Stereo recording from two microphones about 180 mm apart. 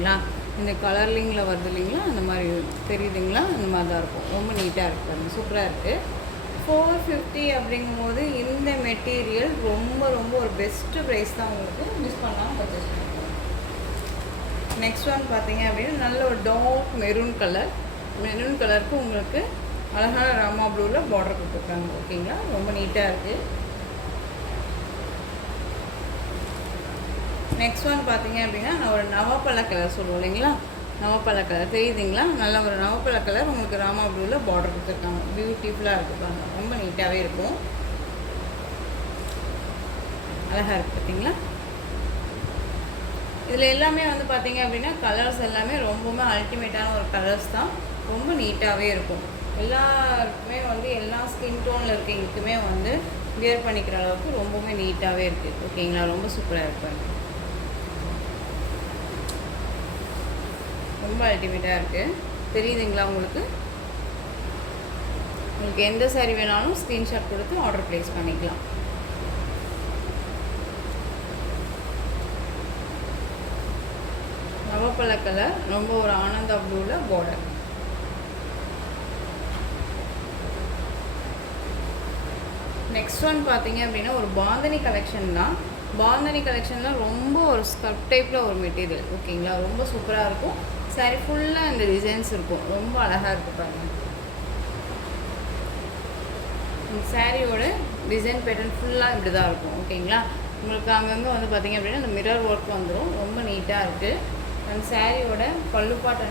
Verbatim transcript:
இந்த கலர்லிங்கில் வருது இல்லைங்களா, அந்த மாதிரி தெரியுதுங்களா, அந்த மாதிரி தான் இருக்கும். ரொம்ப நீட்டாக இருக்குது, சூப்பராக இருக்குது. ஃபோர் ஃபிஃப்டி அப்படிங்கும்போது இந்த மெட்டீரியல் ரொம்ப ரொம்ப ஒரு பெஸ்ட்டு ப்ரைஸ் தான், உங்களுக்கு மிஸ் பண்ணாமல் பர்ச்சேஸ் பண்ணிக்கலாம். நெக்ஸ்ட் ஒன் பார்த்தீங்க அப்படின்னா நல்ல ஒரு டார்க் மெரூன் கலர். மெரூன் கலருக்கு உங்களுக்கு அழகான ராமா ப்ளூவில் பார்டர் கொடுத்துருக்காங்க. ஓகேங்களா, ரொம்ப நீட்டாக இருக்குது. நெக்ஸ்ட் ஒன் பார்த்தீங்க அப்படின்னா நான் ஒரு நவப்பழ கலர் சொல்லுவோம் இல்லைங்களா, நவப்பழ கலர் தெரியுதுங்களா, நல்ல ஒரு நவப்பழ கலர் உங்களுக்கு ராமா ப்ளூவில் பார்டர் கொடுத்துருக்காங்க. பியூட்டிஃபுல்லாக இருக்குப்பாங்க, ரொம்ப நீட்டாகவே இருக்கும், அழகாக இருக்குது பார்த்தீங்களா. இதில் எல்லாமே வந்து பார்த்தீங்க அப்படின்னா கலர்ஸ் எல்லாமே ரொம்பவுமே அல்டிமேட்டான ஒரு கலர்ஸ் தான், ரொம்ப நீட்டாகவே இருக்கும். எல்லாருக்குமே வந்து எல்லா ஸ்கின் டோனில் இருக்கவங்களுக்குமே வந்து வியர் பண்ணிக்கிற அளவுக்கு ரொம்பவுமே நீட்டாகவே இருக்குது. ஓகேங்களா, ரொம்ப சூப்பராக இருப்பாங்க, ரொம்ப அல்டிமேட்டாக இருக்குது. தெரியுதுங்களா உங்களுக்கு? உங்களுக்கு எந்த சாரீ வேணாலும் ஸ்க்ரீன்ஷாட் கொடுத்து ஆர்டர் ப்ளேஸ் பண்ணிக்கலாம். நவப்பழ கலர், ரொம்ப ஒரு ஆனந்தா ப்ளூவில் பார்டர். நெக்ஸ்ட் ஒன் பார்த்தீங்க அப்படின்னா ஒரு பாந்தனி கலெக்ஷன் தான். பாந்தனி கலெக்ஷனில் ரொம்ப ஒரு ஸ்கர்ட் டைப்பில் ஒரு மெட்டீரியல். ஓகேங்களா, ரொம்ப சூப்பராக இருக்கும். சாரி ஃபுல்லாக இந்த டிசைன்ஸ் இருக்கும், ரொம்ப அழகாக இருக்குது பாருங்கள். இந்த சாரியோட டிசைன் பேட்டர்ன் ஃபுல்லாக இப்படி தான் இருக்கும். ஓகேங்களா, உங்களுக்கு அங்கங்கே வந்து பார்த்திங்க அப்படின்னா இந்த மிரர் ஒர்க் வந்துடும், ரொம்ப நீட்டாக இருக்குது. அந்த சாரியோட பல்லுப்பாட்டு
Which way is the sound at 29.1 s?
55° left (ahead or behind).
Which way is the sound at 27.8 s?
60° left (ahead or behind).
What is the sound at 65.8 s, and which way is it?
A woman's voice, 50° left (ahead or behind).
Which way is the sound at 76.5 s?
50° left (ahead or behind).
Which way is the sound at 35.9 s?
50° left (ahead or behind).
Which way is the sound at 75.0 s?
55° left (ahead or behind).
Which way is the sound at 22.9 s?
55° left (ahead or behind).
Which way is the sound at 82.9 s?
60° left (ahead or behind).